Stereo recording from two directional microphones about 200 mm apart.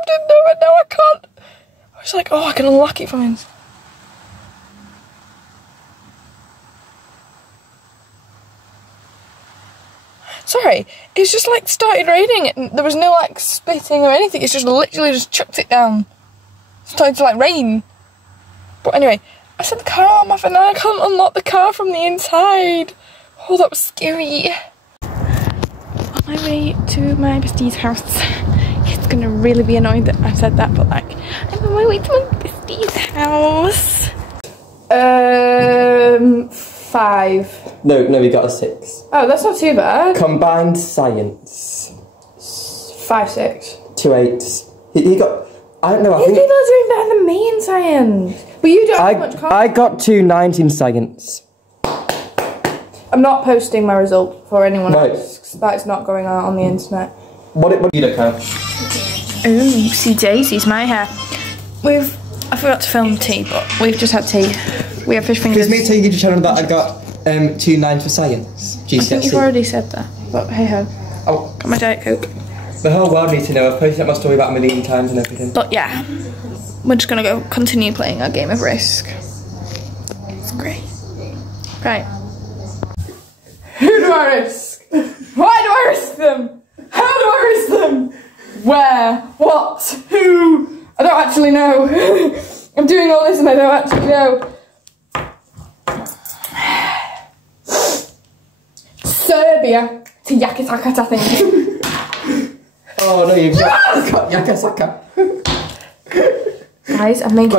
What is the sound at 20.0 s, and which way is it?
A woman's voice, 10° right (ahead or behind).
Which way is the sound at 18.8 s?
Centre (ahead or behind).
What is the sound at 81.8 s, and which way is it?
A woman's voice, 15° right (ahead or behind).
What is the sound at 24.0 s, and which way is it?
Speech, 5° right (ahead or behind).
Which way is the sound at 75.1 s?
Centre (ahead or behind).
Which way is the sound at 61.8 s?
15° left (ahead or behind).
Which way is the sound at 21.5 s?
5° left (ahead or behind).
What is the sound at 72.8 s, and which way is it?
Speech, 55° right (ahead or behind).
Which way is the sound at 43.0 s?
Centre (ahead or behind).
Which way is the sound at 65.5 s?
60° right (ahead or behind).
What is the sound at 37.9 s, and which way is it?
Speech, 30° left (ahead or behind).